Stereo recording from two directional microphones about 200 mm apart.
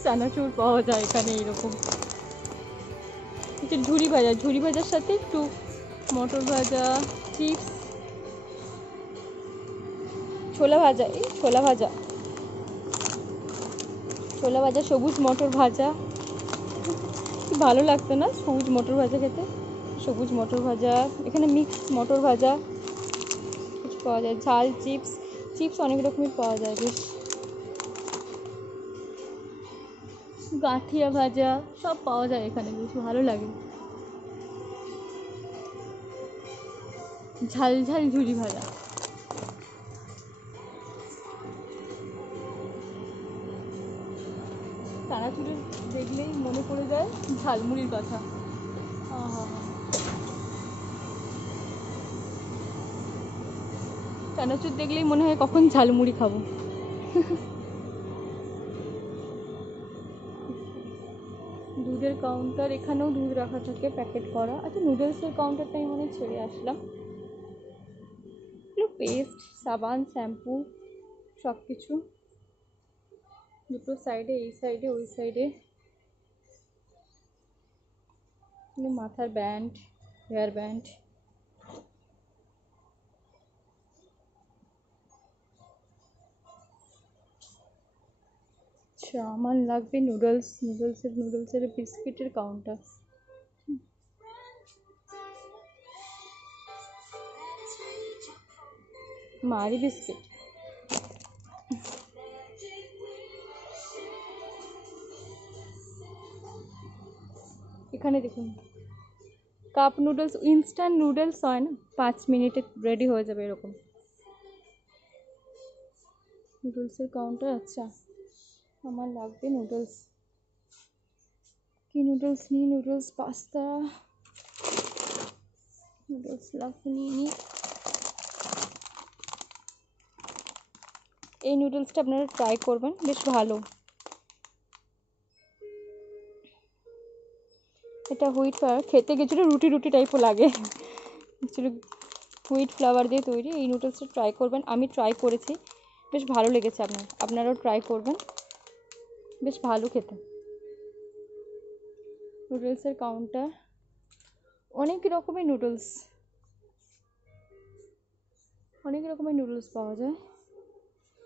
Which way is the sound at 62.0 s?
5° right (ahead or behind).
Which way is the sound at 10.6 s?
Centre (ahead or behind).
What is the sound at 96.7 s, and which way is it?
Music, 5° right (ahead or behind).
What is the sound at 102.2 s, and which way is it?
Music, 35° right (ahead or behind).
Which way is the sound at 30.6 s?
Centre (ahead or behind).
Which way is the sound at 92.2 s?
10° right (ahead or behind).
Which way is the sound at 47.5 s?
5° left (ahead or behind).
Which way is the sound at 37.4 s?
5° right (ahead or behind).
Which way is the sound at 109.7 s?
5° right (ahead or behind).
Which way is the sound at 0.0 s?
15° right (ahead or behind).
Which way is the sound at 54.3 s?
Centre (ahead or behind).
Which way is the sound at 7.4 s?
10° left (ahead or behind).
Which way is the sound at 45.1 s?
15° left (ahead or behind).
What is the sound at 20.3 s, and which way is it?
Speech, 5° left (ahead or behind).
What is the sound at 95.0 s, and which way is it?
Music, 10° left (ahead or behind).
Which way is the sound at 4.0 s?
5° left (ahead or behind).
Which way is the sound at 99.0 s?
20° right (ahead or behind).